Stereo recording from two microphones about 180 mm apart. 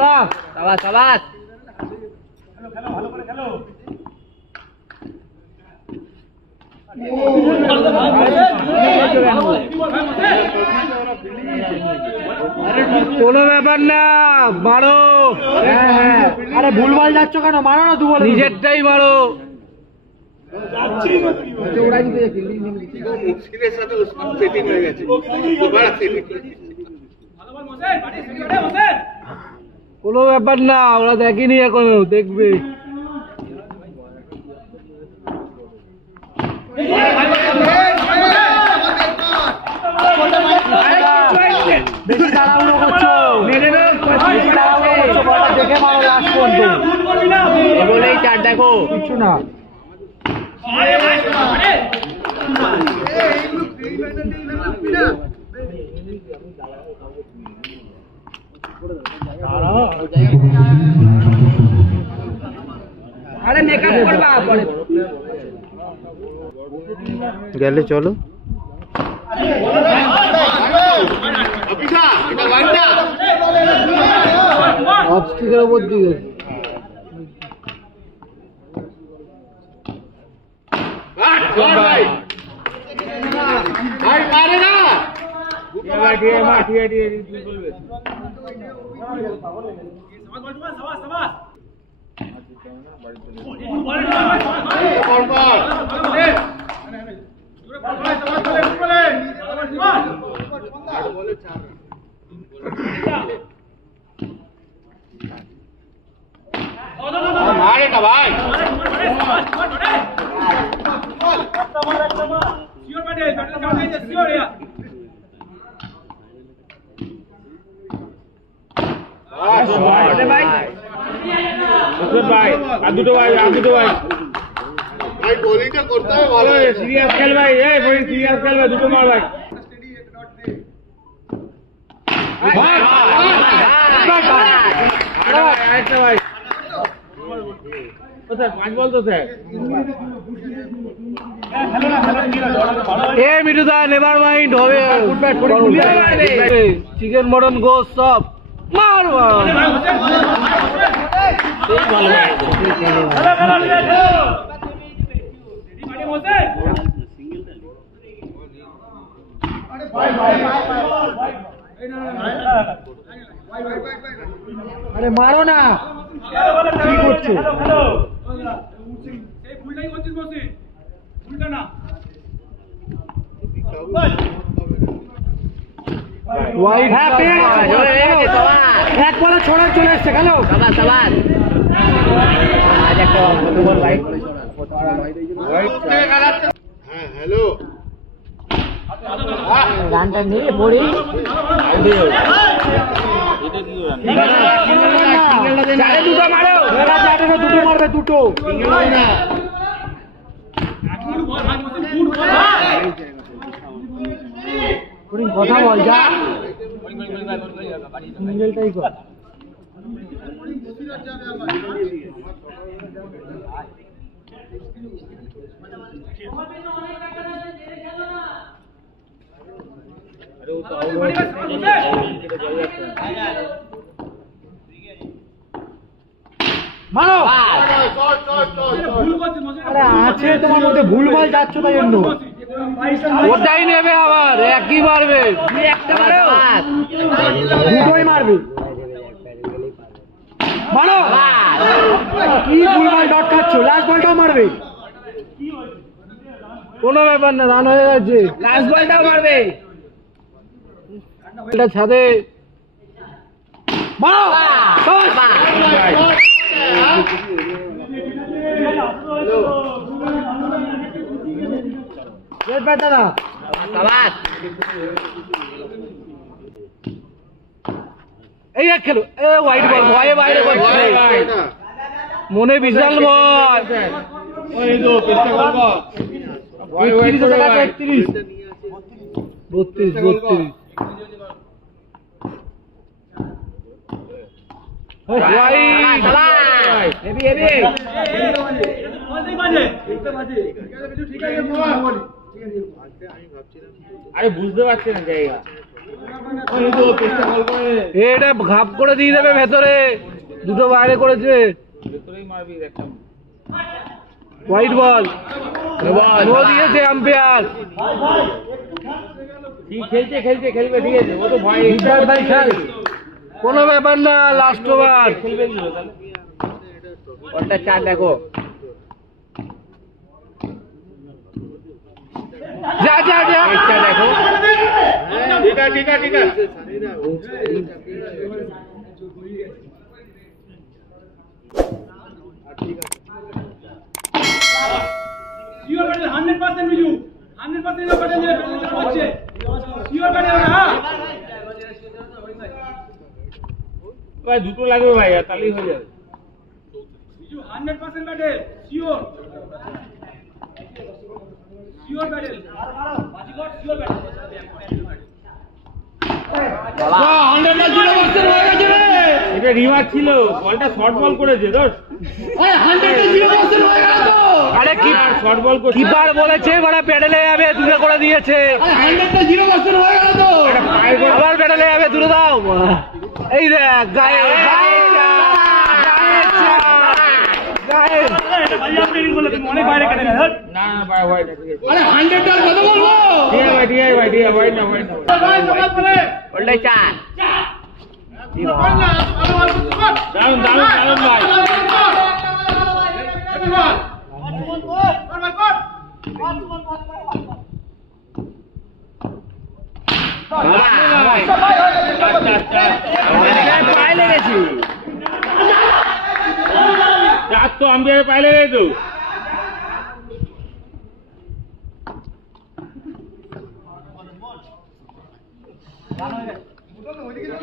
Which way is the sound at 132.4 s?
50° right (ahead or behind).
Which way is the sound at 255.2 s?
50° right (ahead or behind).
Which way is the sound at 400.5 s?
50° right (ahead or behind).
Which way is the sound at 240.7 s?
45° right (ahead or behind).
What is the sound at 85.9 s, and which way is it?
A man's voice, 50° right (ahead or behind).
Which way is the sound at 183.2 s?
50° right (ahead or behind).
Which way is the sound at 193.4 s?
30° right (ahead or behind).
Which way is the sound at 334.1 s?
Centre (ahead or behind).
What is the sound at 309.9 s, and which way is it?
A man's voice, 55° right (ahead or behind).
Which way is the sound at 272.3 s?
30° right (ahead or behind).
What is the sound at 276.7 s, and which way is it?
A man's voice, 50° right (ahead or behind).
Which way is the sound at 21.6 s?
55° right (ahead or behind).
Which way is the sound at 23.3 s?
60° left (ahead or behind).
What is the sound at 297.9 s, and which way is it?
A man's voice, 35° right (ahead or behind).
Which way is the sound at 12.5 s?
45° right (ahead or behind).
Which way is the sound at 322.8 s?
55° right (ahead or behind).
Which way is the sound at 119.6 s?
50° right (ahead or behind).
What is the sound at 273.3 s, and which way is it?
A man's voice, 30° right (ahead or behind).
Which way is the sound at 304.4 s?
50° right (ahead or behind).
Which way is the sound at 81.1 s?
70° left (ahead or behind).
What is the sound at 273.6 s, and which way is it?
A man's voice, 50° right (ahead or behind).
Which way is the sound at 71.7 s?
60° left (ahead or behind).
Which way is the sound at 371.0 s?
45° right (ahead or behind).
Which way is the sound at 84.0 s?
60° left (ahead or behind).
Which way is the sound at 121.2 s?
50° right (ahead or behind).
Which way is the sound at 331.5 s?
Centre (ahead or behind).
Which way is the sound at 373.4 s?
55° right (ahead or behind).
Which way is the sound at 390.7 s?
35° right (ahead or behind).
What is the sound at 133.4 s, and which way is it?
Chatter, 60° right (ahead or behind).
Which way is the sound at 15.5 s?
50° right (ahead or behind).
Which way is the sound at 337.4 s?
5° right (ahead or behind).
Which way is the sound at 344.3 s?
50° right (ahead or behind).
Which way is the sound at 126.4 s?
50° right (ahead or behind).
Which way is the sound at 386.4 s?
50° right (ahead or behind).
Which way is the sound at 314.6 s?
45° right (ahead or behind).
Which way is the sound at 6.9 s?
20° right (ahead or behind).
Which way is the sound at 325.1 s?
65° left (ahead or behind).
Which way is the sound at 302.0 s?
50° right (ahead or behind).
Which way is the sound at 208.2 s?
45° right (ahead or behind).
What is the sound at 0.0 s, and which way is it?
Speech, 45° right (ahead or behind).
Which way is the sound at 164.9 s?
50° right (ahead or behind).